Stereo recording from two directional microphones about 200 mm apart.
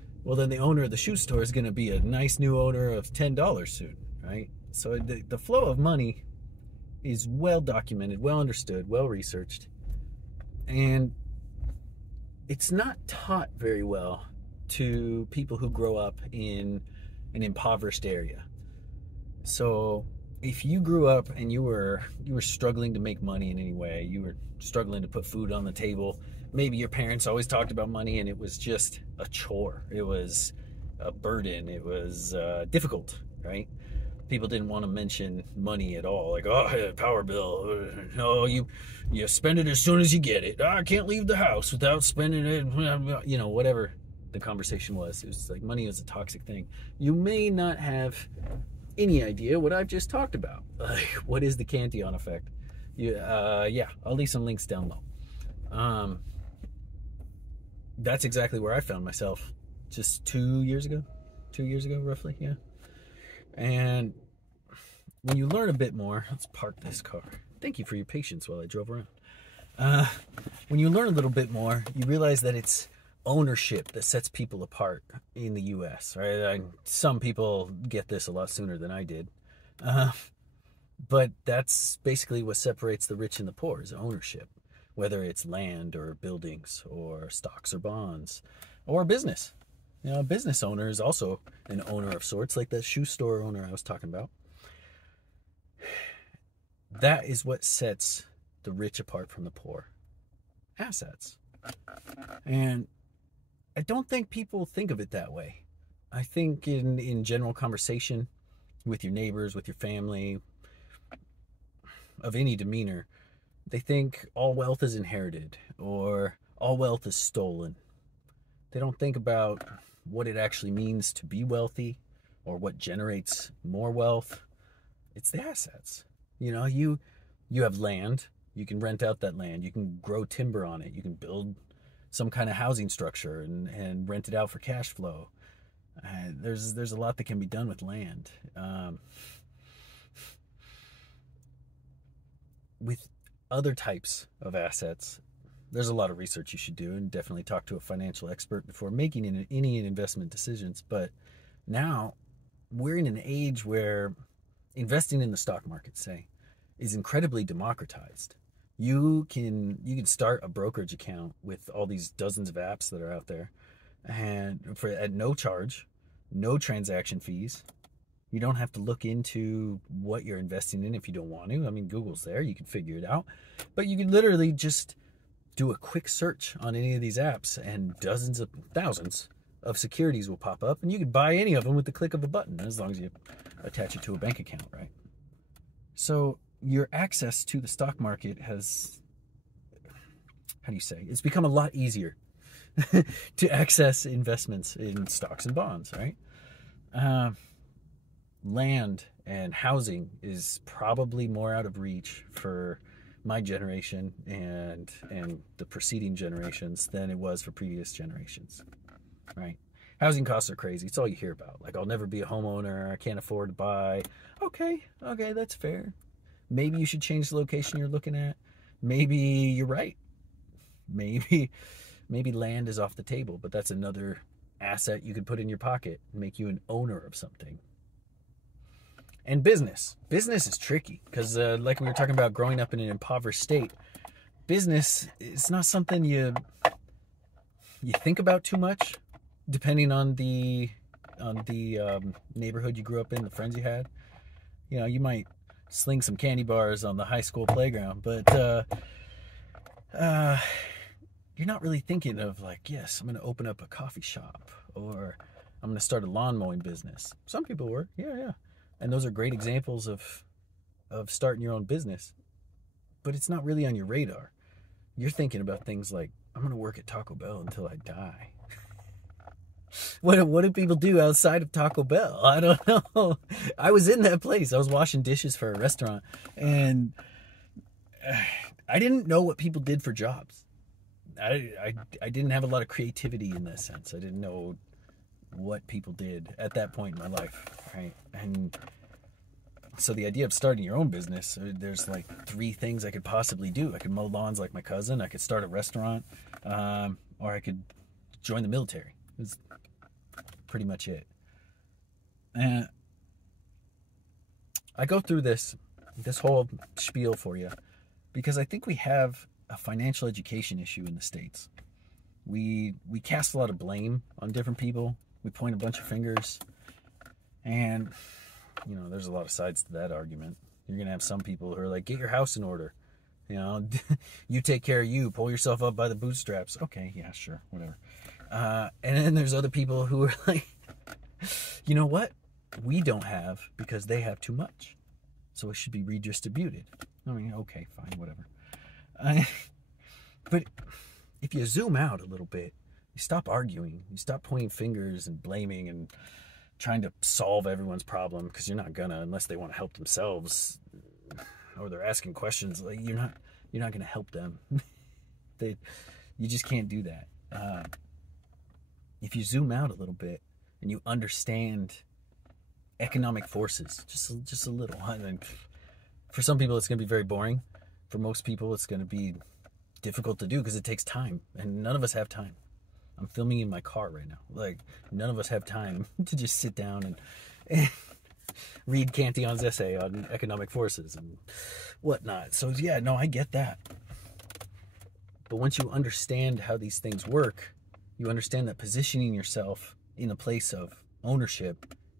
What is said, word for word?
well, then the owner of the shoe store is going to be a nice new owner of ten dollar suit, right? So the, the flow of money is well documented, well understood, well researched, and it's not taught very well to people who grow up in an impoverished area. So if you grew up and you were you were struggling to make money in any way, you were struggling to put food on the table, maybe your parents always talked about money and it was just a chore, it was a burden, it was uh, difficult, right? People didn't want to mention money at all, like, oh, power bill, oh, you you spend it as soon as you get it, oh, I can't leave the house without spending it, you know, whatever the conversation was. It was like money was a toxic thing. You may not have any idea what I've just talked about. Like, what is the Cantillon effect? You, uh, yeah, I'll leave some links down low. Um, that's exactly where I found myself just two years ago, two years ago, roughly, yeah. And when you learn a bit more, let's park this car. Thank you for your patience while I drove around. Uh, when you learn a little bit more, you realize that it's ownership that sets people apart in the U S, right? I, some people get this a lot sooner than I did. Uh, but that's basically what separates the rich and the poor, is ownership. Whether it's land or buildings or stocks or bonds or business. You know, a business owner is also an owner of sorts, like the shoe store owner I was talking about. That is what sets the rich apart from the poor. Assets. And I don't think people think of it that way. I think in, in general conversation with your neighbors, with your family, of any demeanor, they think all wealth is inherited or all wealth is stolen. They don't think about what it actually means to be wealthy or what generates more wealth. It's the assets. You know, you you have land. You can rent out that land. You can grow timber on it. You can build some kind of housing structure and, and rent it out for cash flow. Uh, there's there's a lot that can be done with land. Um, with other types of assets, there's a lot of research you should do, and definitely talk to a financial expert before making any investment decisions. But now we're in an age where investing in the stock market, say, is incredibly democratized. You can you can start a brokerage account with all these dozens of apps that are out there, and for at no charge, no transaction fees. You don't have to look into what you're investing in if you don't want to. I mean, Google's there, you can figure it out. But you can literally just do a quick search on any of these apps and dozens of thousands of securities will pop up, and you can buy any of them with the click of a button, as long as you attach it to a bank account, right? So your access to the stock market has, how do you say, it's become a lot easier to access investments in stocks and bonds, right? Uh, land and housing is probably more out of reach for my generation and and the preceding generations than it was for previous generations, right? Housing costs are crazy. It's all you hear about. Like, I'll never be a homeowner. I can't afford to buy. Okay, okay, that's fair. Maybe you should change the location you're looking at. Maybe you're right. Maybe, maybe land is off the table, but that's another asset you could put in your pocket and make you an owner of something. And business. Business is tricky because uh, like we were talking about growing up in an impoverished state, business is not something you you think about too much, depending on the on the um, neighborhood you grew up in, the friends you had. You know, you might sling some candy bars on the high school playground, but uh, uh, you're not really thinking of like, yes, I'm going to open up a coffee shop, or I'm going to start a lawn mowing business. Some people were, yeah, yeah. And those are great examples of of starting your own business. But it's not really on your radar. You're thinking about things like, I'm going to work at Taco Bell until I die. What, what do people do outside of Taco Bell? I don't know. I was in that place. I was washing dishes for a restaurant. And I didn't know what people did for jobs. I, I, I didn't have a lot of creativity in that sense. I didn't know what people did at that point in my life, right? And so the idea of starting your own business, there's like three things I could possibly do. I could mow lawns like my cousin, I could start a restaurant, um, or I could join the military. It was pretty much it. And I go through this this whole spiel for you because I think we have a financial education issue in the States. We we cast a lot of blame on different people. We point a bunch of fingers, and, you know, there's a lot of sides to that argument. You're going to have some people who are like, get your house in order. You know, you take care of you, pull yourself up by the bootstraps. Okay, yeah, sure, whatever. Uh, and then there's other people who are like, you know what? We don't have because they have too much. So it should be redistributed. I mean, okay, fine, whatever. Uh, but if you zoom out a little bit, you stop arguing, you stop pointing fingers and blaming and trying to solve everyone's problem, because you're not gonna, unless they want to help themselves or they're asking questions. Like, you're not you're not gonna help them. they you just can't do that. Uh, if you zoom out a little bit and you understand economic forces just just a little, I mean, for some people it's gonna be very boring. For most people it's gonna be difficult to do because it takes time, and none of us have time. I'm filming in my car right now. Like, none of us have time to just sit down and, and read Cantillon's essay on economic forces and whatnot. So, yeah, no, I get that. But once you understand how these things work, you understand that positioning yourself in a place of ownership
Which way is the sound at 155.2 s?
20° right (ahead or behind).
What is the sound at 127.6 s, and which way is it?
Speech, 15° right (ahead or behind).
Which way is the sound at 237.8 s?
20° right (ahead or behind).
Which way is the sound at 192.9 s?
15° right (ahead or behind).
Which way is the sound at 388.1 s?
20° right (ahead or behind).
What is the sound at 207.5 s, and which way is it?
Speech, 15° right (ahead or behind).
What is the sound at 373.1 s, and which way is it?
Speech, 20° right (ahead or behind).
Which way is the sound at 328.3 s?
15° right (ahead or behind).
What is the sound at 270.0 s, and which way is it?
Speech, 20° right (ahead or behind).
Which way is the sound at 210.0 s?
20° right (ahead or behind).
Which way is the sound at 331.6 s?
20° right (ahead or behind).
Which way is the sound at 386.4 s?
20° right (ahead or behind).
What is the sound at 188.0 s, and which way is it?
Speech, 20° right (ahead or behind).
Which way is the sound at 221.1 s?
20° right (ahead or behind).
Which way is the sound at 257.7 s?
20° right (ahead or behind).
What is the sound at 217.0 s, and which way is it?
Speech, 20° right (ahead or behind).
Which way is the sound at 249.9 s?
15° right (ahead or behind).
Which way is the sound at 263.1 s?
15° right (ahead or behind).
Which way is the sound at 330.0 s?
25° right (ahead or behind).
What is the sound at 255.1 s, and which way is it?
Speech, 15° right (ahead or behind).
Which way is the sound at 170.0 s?
20° right (ahead or behind).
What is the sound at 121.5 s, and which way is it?
Speech, 20° right (ahead or behind).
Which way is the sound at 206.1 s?
15° right (ahead or behind).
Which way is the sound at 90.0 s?
20° right (ahead or behind).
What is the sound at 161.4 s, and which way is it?
Speech, 15° right (ahead or behind).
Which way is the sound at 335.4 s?
20° right (ahead or behind).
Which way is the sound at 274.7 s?
15° right (ahead or behind).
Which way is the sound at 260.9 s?
20° right (ahead or behind).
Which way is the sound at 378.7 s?
20° right (ahead or behind).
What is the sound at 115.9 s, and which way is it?
Speech, 20° right (ahead or behind).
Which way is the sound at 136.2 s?
20° right (ahead or behind).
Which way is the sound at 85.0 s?
20° right (ahead or behind).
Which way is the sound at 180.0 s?
15° right (ahead or behind).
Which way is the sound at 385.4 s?
10° right (ahead or behind).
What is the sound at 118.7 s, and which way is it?
Speech, 20° right (ahead or behind).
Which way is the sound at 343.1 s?
20° right (ahead or behind).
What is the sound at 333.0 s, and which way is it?
Speech, 20° right (ahead or behind).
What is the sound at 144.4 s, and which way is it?
Speech, 20° right (ahead or behind).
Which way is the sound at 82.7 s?
25° right (ahead or behind).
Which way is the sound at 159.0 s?
20° right (ahead or behind).